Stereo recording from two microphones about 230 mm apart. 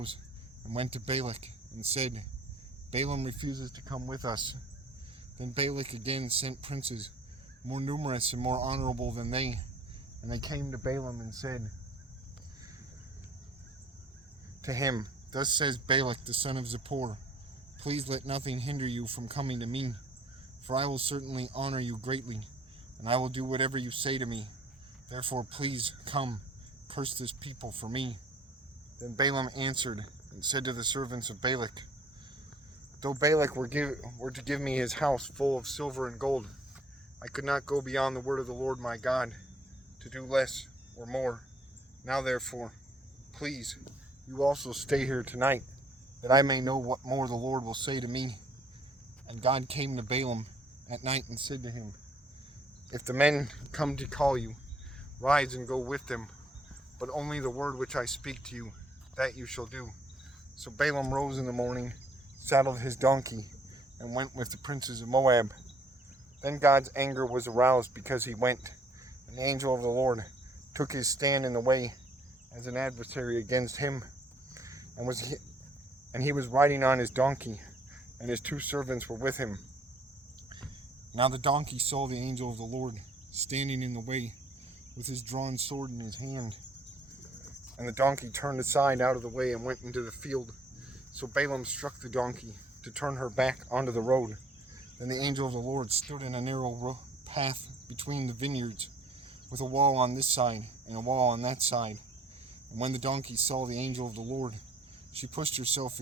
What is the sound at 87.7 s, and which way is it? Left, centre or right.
Speech, centre.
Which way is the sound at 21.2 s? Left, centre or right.
Right.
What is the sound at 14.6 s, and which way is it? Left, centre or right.
Speech, centre.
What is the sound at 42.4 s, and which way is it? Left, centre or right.
Speech, centre.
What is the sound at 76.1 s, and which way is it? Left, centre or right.
Speech, centre.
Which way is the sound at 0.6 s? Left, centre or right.
Right.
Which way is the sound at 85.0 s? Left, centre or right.
Right.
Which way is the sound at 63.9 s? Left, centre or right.
Centre.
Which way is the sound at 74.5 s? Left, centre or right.
Centre.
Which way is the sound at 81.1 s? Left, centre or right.
Right.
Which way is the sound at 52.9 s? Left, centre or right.
Centre.